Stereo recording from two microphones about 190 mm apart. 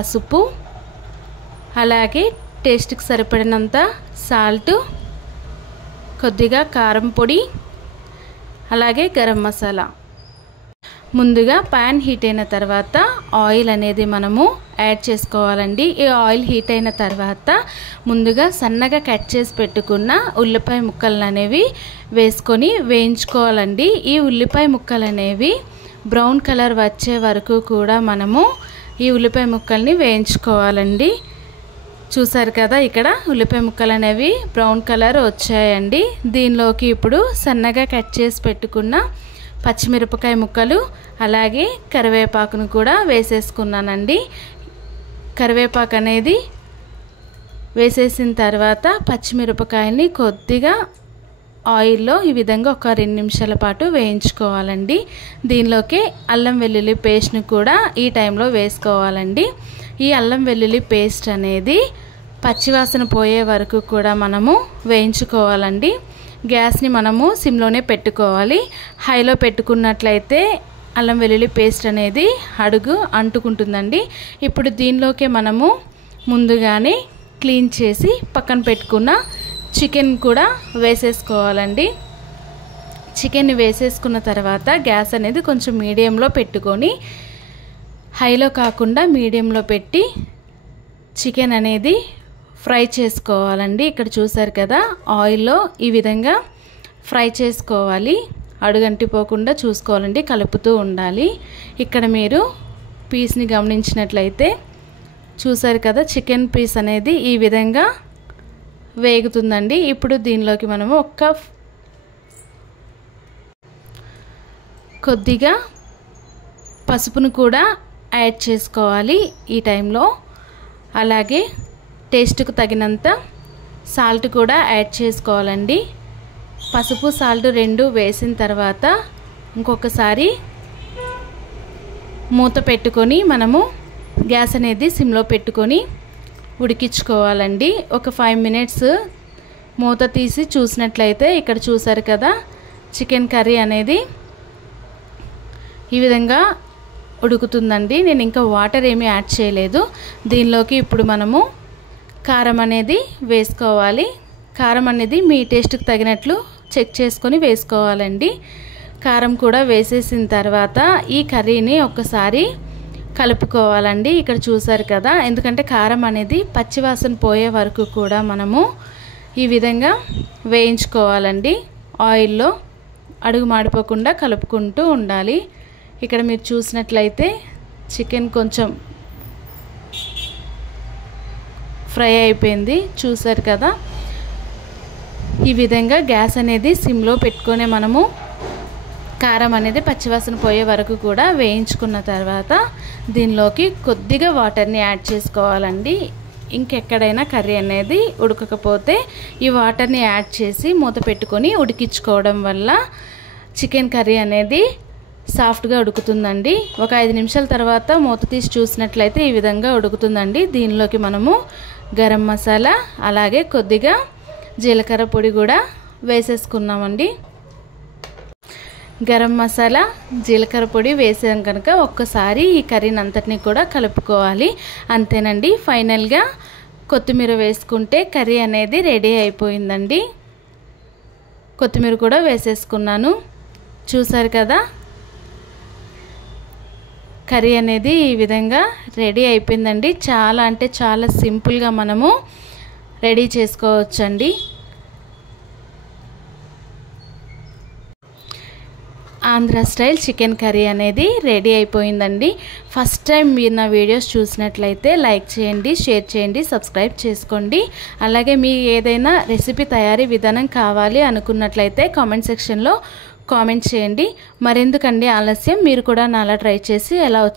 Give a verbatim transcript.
పసుపు, అలాగే టేస్ట్కి సరిపడినంత సాల్ట్, కొద్దిగా కారం పొడి, అలాగే గరం మసాలా. ముందుగా పాన్ హీట్ అయిన తర్వాత ఆయిల్ అనేది మనము యాడ్ చేసుకోవాలండి. ఈ ఆయిల్ హీట్ అయిన తర్వాత ముందుగా సన్నగా కట్ చేసి పెట్టుకున్న ఉల్లిపాయ ముక్కలు అనేవి వేసుకొని వేయించుకోవాలండి. ఈ ఉల్లిపాయ ముక్కలు అనేవి బ్రౌన్ కలర్ వచ్చే వరకు కూడా మనము ఈ ఉల్లిపాయ ముక్కల్ని వేయించుకోవాలండి. చూసారు కదా, ఇక్కడ ఉల్లిపాయ ముక్కలు అనేవి బ్రౌన్ కలర్ వచ్చాయండి. దీనిలోకి ఇప్పుడు సన్నగా కట్ చేసి పెట్టుకున్న పచ్చిమిరపకాయ ముక్కలు, అలాగే కరివేపాకును కూడా వేసేసుకున్నానండి. కరివేపాకు అనేది వేసేసిన తర్వాత పచ్చిమిరపకాయల్ని కొద్దిగా ఆయిల్లో ఈ విధంగా ఒక రెండు నిమిషాల పాటు వేయించుకోవాలండి. దీనిలోకి అల్లం వెల్లుల్లి పేస్ట్ని కూడా ఈ టైంలో వేసుకోవాలండి. ఈ అల్లం వెల్లుల్లి పేస్ట్ అనేది పచ్చివాసన పోయే వరకు కూడా మనము వేయించుకోవాలండి. గ్యాస్ని మనము సిమ్లోనే పెట్టుకోవాలి. హైలో పెట్టుకున్నట్లయితే అల్లం వెల్లుల్లి పేస్ట్ అనేది అడుగు అంటుకుంటుందండి. ఇప్పుడు దీనిలోకి మనము ముందుగానే క్లీన్ చేసి పక్కన పెట్టుకున్న చికెన్ కూడా వేసేసుకోవాలండి. చికెన్ వేసేసుకున్న తర్వాత గ్యాస్ అనేది కొంచెం మీడియంలో పెట్టుకొని, హైలో కాకుండా మీడియంలో పెట్టి చికెన్ అనేది ఫ్రై చేసుకోవాలండి. ఇక్కడ చూసారు కదా, ఆయిల్లో ఈ విధంగా ఫ్రై చేసుకోవాలి. అడుగంటిపోకుండా చూసుకోవాలండి, కలుపుతూ ఉండాలి. ఇక్కడ మీరు పీస్ని గమనించినట్లయితే చూసారు కదా, చికెన్ పీస్ అనేది ఈ విధంగా వేగుతుందండి. ఇప్పుడు దీనిలోకి మనము ఒక్క కొద్దిగా పసుపును కూడా యాడ్ చేసుకోవాలి ఈ టైంలో. అలాగే టేస్ట్కు తగినంత సాల్ట్ కూడా యాడ్ చేసుకోవాలండి. పసుపు సాల్ట్ రెండు వేసిన తర్వాత ఇంకొకసారి మూత పెట్టుకొని మనము గ్యాస్ అనేది సిమ్లో పెట్టుకొని ఉడికించుకోవాలండి. ఒక ఫైవ్ మినిట్స్ మూత తీసి చూసినట్లయితే ఇక్కడ చూసారు కదా, చికెన్ కర్రీ అనేది ఈ విధంగా ఉడుకుతుందండి. నేను ఇంకా వాటర్ ఏమీ యాడ్ చేయలేదు. దీనిలోకి ఇప్పుడు మనము కారం అనేది వేసుకోవాలి. కారం అనేది మీ టేస్ట్కి తగినట్లు చెక్ చేసుకొని వేసుకోవాలండి. కారం కూడా వేసేసిన తర్వాత ఈ కర్రీని ఒక్కసారి కలుపుకోవాలండి. ఇక్కడ చూసారు కదా, ఎందుకంటే కారం అనేది పచ్చివాసన పోయే వరకు కూడా మనము ఈ విధంగా వేయించుకోవాలండి. ఆయిల్లో అడుగు మాడిపోకుండా కలుపుకుంటూ ఉండాలి. ఇక్కడ మీరు చూసినట్లయితే చికెన్ కొంచెం ఫ్రై అయిపోయింది. చూసారు కదా, ఈ విధంగా గ్యాస్ అనేది సిమ్లో పెట్టుకొని మనము కారం అనేది పచ్చివాసన పోయే వరకు కూడా వేయించుకున్న తర్వాత దీనిలోకి కొద్దిగా వాటర్ని యాడ్ చేసుకోవాలండి. ఇంకెక్కడైనా కర్రీ అనేది ఉడకకపోతే ఈ వాటర్ని యాడ్ చేసి మూత పెట్టుకొని ఉడికించుకోవడం వల్ల చికెన్ కర్రీ అనేది సాఫ్ట్గా ఉడుకుతుందండి. ఒక ఐదు నిమిషాల తర్వాత మూత తీసి చూసినట్లయితే ఈ విధంగా ఉడుకుతుందండి. దీనిలోకి మనము గరం మసాలా, అలాగే కొద్దిగా జీలకర్ర పొడి కూడా వేసేసుకున్నామండి. గరం మసాలా, జీలకర్ర పొడి వేసాం కనుక ఒక్కసారి ఈ కర్రీని అంతటిని కూడా కలుపుకోవాలి. అంతేనండి, ఫైనల్గా కొత్తిమీర వేసుకుంటే కర్రీ అనేది రెడీ అయిపోయిందండి. కొత్తిమీర కూడా వేసేసుకున్నాను. చూసారు కదా, కర్రీ అనేది ఈ విధంగా రెడీ అయిపోయిందండి. చాలా అంటే చాలా సింపుల్గా మనము రెడీ చేసుకోవచ్చండి. ఆంధ్ర స్టైల్ చికెన్ కర్రీ అనేది రెడీ అయిపోయిందండి. ఫస్ట్ టైం మీరు నా వీడియోస్ చూసినట్లయితే లైక్ చేయండి, షేర్ చేయండి, సబ్స్క్రైబ్ చేసుకోండి. అలాగే మీ ఏదైనా రెసిపీ తయారీ విధానం కావాలి అనుకున్నట్లయితే కామెంట్ సెక్షన్లో కామెంట్ చేయండి. మరెందుకండి ఆలస్యం, మీరు కూడా నాలా ట్రై చేసి ఎలా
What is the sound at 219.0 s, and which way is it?
A woman's voice, 50° right (ahead or behind).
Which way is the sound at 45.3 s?
50° right (ahead or behind).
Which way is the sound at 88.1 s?
50° right (ahead or behind).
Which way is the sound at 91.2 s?
50° right (ahead or behind).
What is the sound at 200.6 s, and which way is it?
A woman's voice, 45° right (ahead or behind).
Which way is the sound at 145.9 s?
45° right (ahead or behind).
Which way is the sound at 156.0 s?
50° right (ahead or behind).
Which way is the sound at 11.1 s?
50° right (ahead or behind).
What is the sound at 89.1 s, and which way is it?
A woman's voice, 50° right (ahead or behind).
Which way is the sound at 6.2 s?
55° right (ahead or behind).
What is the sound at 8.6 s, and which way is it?
A woman's voice, 55° right (ahead or behind).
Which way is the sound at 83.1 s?
50° right (ahead or behind).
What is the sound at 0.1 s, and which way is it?
A woman's voice, 50° right (ahead or behind).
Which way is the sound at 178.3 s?
45° right (ahead or behind).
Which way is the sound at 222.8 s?
45° right (ahead or behind).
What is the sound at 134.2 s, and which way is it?
A woman's voice, 50° right (ahead or behind).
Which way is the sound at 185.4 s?
40° right (ahead or behind).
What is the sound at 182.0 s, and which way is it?
A woman's voice, 45° right (ahead or behind).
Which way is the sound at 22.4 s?
55° right (ahead or behind).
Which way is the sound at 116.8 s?
50° right (ahead or behind).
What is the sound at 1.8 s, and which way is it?
A woman's voice, 55° right (ahead or behind).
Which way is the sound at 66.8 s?
55° right (ahead or behind).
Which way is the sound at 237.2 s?
50° right (ahead or behind).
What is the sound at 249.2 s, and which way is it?
A woman's voice, 50° right (ahead or behind).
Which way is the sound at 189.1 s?
50° right (ahead or behind).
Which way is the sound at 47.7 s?
50° right (ahead or behind).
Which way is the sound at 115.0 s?
50° right (ahead or behind).